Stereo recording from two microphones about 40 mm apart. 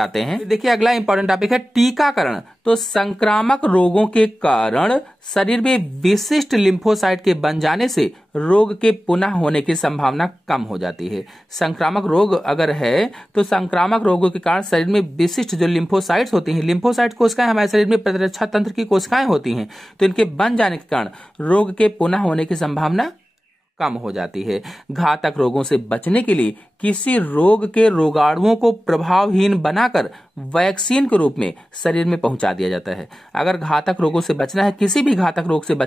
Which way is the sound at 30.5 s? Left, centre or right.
Left.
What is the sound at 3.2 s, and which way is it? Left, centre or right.
Speech, left.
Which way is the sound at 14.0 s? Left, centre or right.
Left.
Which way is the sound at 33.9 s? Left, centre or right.
Left.